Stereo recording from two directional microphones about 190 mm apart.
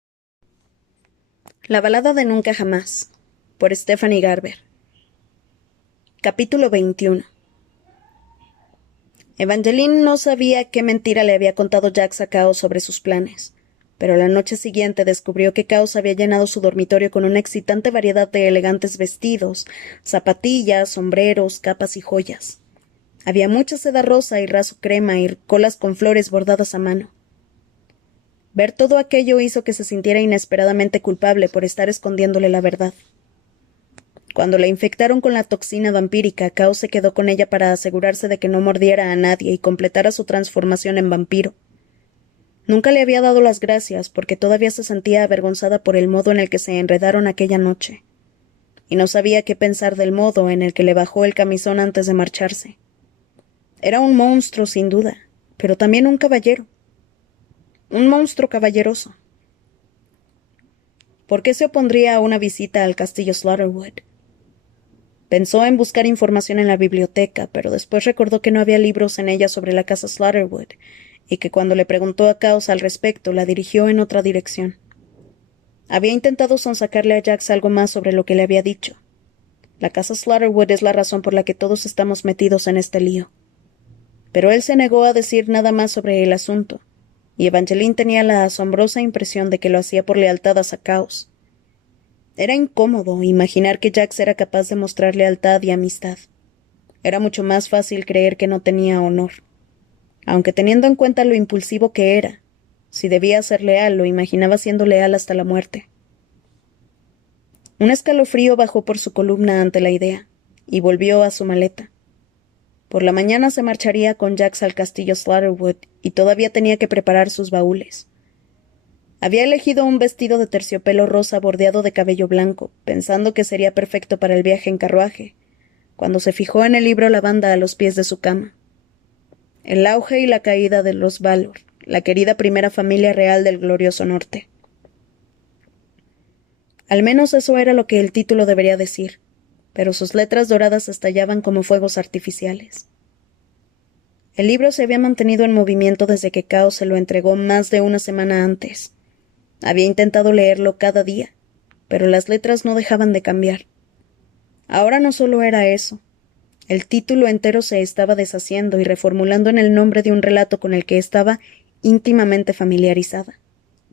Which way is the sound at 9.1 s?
40° left (ahead or behind).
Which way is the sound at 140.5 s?
45° left (ahead or behind).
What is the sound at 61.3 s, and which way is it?
Speech, 45° left (ahead or behind).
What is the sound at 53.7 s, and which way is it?
Speech, 45° left (ahead or behind).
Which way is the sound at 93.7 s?
45° left (ahead or behind).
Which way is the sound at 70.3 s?
45° left (ahead or behind).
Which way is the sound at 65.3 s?
45° left (ahead or behind).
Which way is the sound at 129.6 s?
50° left (ahead or behind).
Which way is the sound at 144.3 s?
50° left (ahead or behind).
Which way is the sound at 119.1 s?
45° left (ahead or behind).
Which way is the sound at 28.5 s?
45° left (ahead or behind).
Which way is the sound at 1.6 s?
45° left (ahead or behind).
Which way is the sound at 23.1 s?
50° left (ahead or behind).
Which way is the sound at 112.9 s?
45° left (ahead or behind).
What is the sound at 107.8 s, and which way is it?
Speech, 40° left (ahead or behind).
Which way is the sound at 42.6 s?
45° left (ahead or behind).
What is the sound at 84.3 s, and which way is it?
Speech, 45° left (ahead or behind).